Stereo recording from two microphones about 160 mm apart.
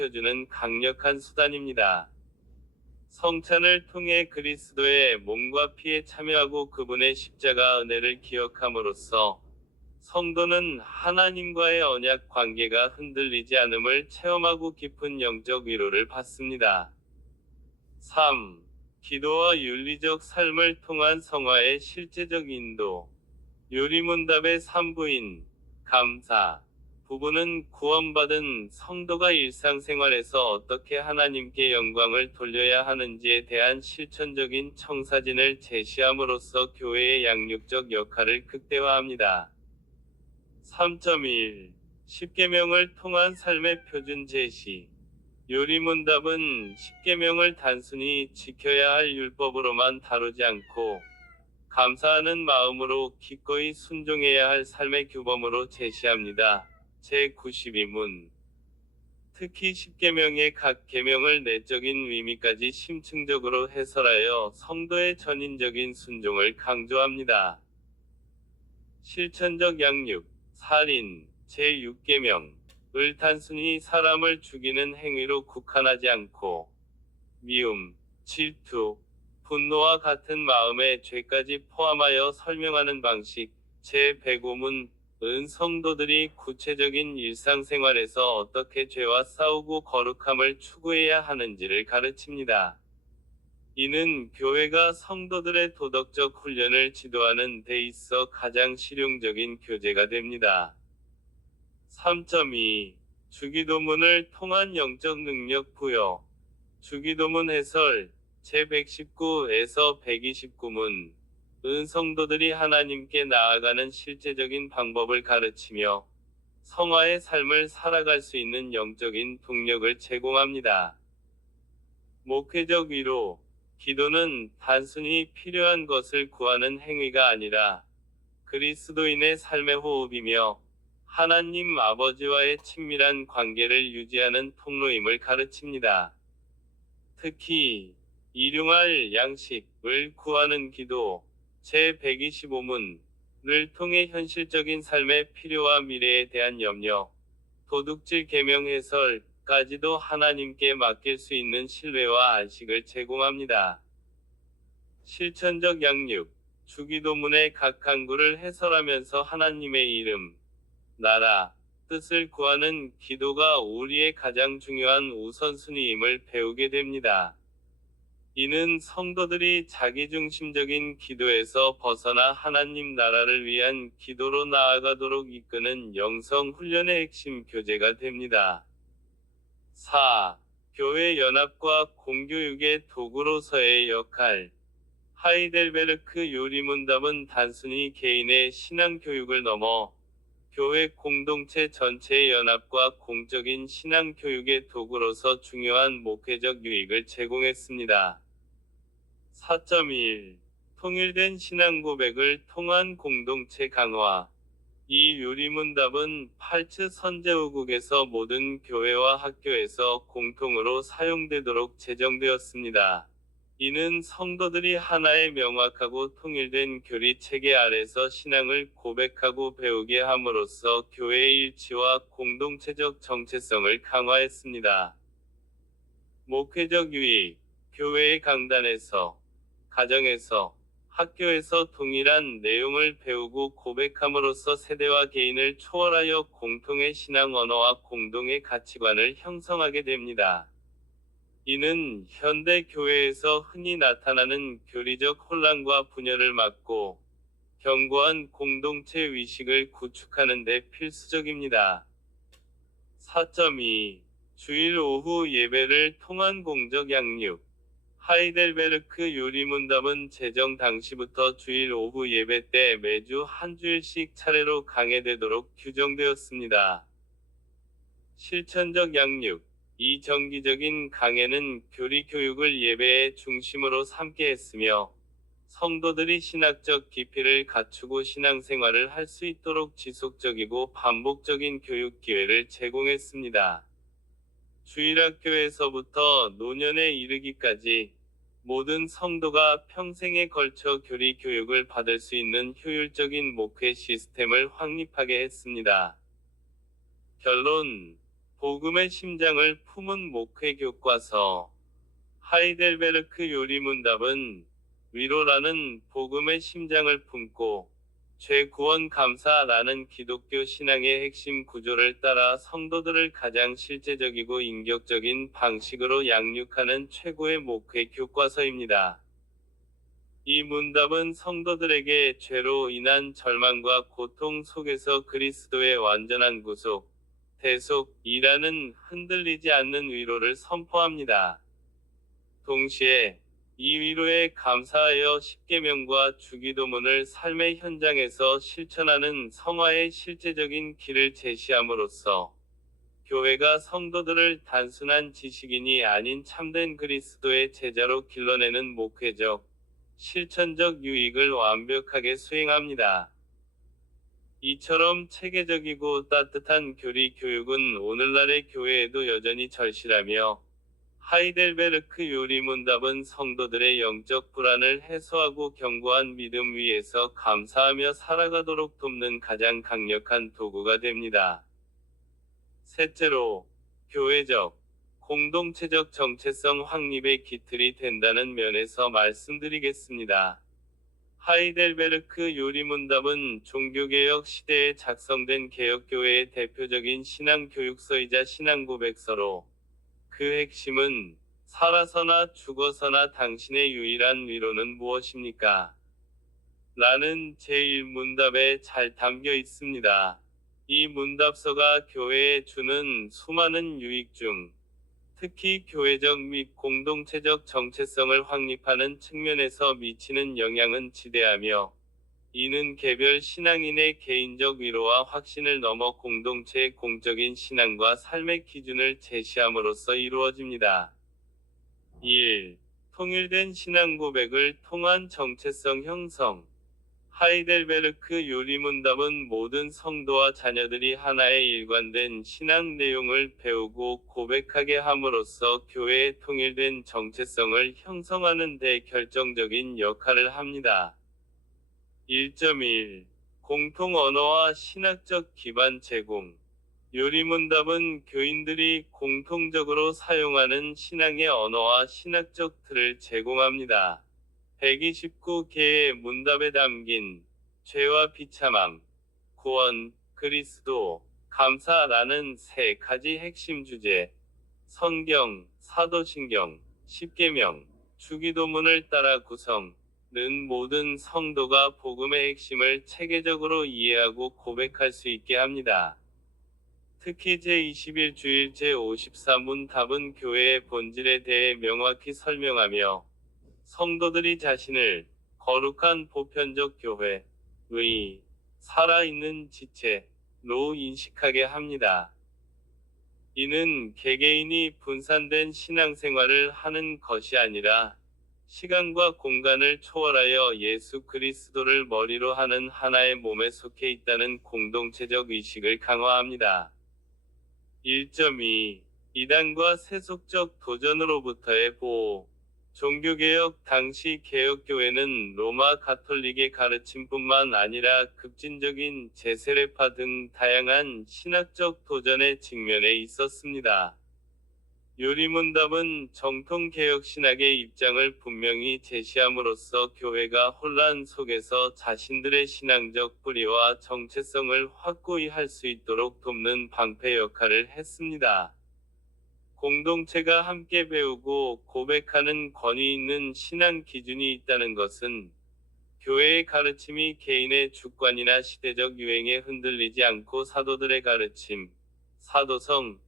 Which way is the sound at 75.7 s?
55° right (ahead or behind).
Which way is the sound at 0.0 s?
60° right (ahead or behind).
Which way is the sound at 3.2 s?
55° right (ahead or behind).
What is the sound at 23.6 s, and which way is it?
Speech, 60° right (ahead or behind).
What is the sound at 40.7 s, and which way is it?
Speech, 55° right (ahead or behind).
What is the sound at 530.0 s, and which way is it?
Speech, 60° right (ahead or behind).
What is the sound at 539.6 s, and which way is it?
Speech, 55° right (ahead or behind).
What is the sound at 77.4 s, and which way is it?
A man's voice, 60° right (ahead or behind).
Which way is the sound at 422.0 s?
55° right (ahead or behind).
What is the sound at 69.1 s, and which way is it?
A man's voice, 60° right (ahead or behind).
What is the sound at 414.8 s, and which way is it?
Speech, 55° right (ahead or behind).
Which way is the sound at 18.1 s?
55° right (ahead or behind).